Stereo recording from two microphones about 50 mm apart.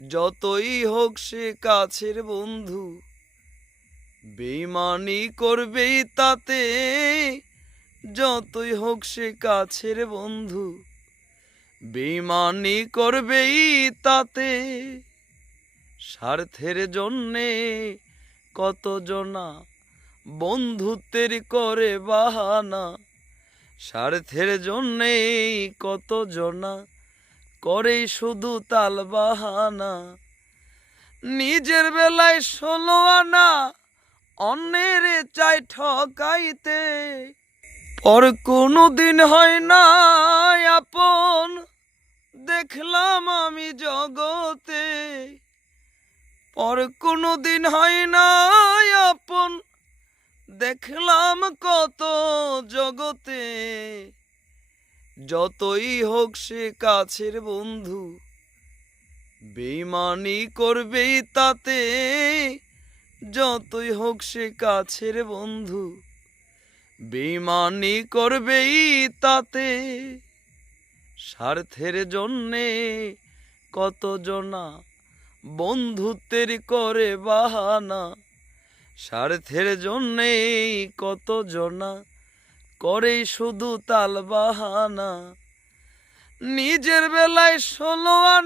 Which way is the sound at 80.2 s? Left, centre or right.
Centre.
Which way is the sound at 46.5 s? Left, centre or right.
Centre.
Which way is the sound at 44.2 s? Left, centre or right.
Centre.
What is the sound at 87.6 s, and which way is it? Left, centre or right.
Speech, left.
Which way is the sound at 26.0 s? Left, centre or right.
Left.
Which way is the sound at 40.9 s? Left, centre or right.
Left.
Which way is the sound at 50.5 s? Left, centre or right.
Centre.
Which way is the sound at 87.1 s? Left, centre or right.
Centre.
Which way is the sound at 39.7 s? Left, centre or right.
Left.